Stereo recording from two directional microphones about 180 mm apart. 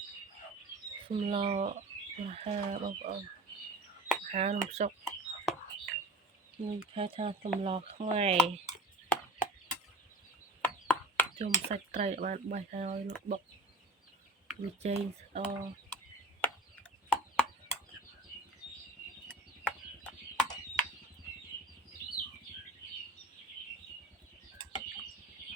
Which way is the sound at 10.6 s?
10° left (ahead or behind).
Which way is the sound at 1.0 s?
35° right (ahead or behind).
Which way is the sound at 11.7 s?
35° right (ahead or behind).